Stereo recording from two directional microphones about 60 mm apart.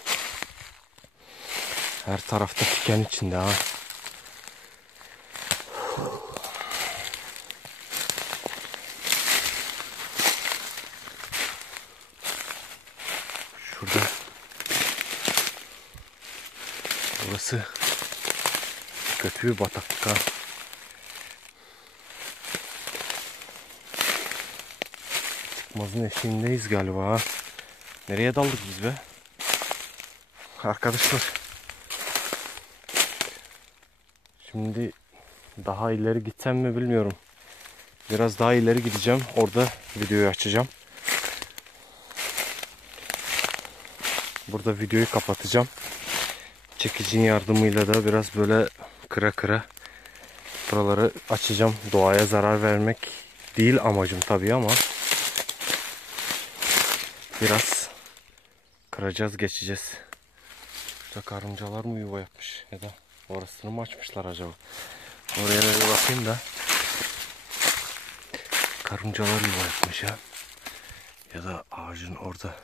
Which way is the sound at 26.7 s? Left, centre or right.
Centre.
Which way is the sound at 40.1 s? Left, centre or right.
Right.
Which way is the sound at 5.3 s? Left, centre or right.
Right.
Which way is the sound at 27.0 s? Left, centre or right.
Right.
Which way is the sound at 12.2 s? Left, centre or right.
Right.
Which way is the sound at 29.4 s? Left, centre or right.
Centre.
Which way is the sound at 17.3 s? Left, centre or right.
Centre.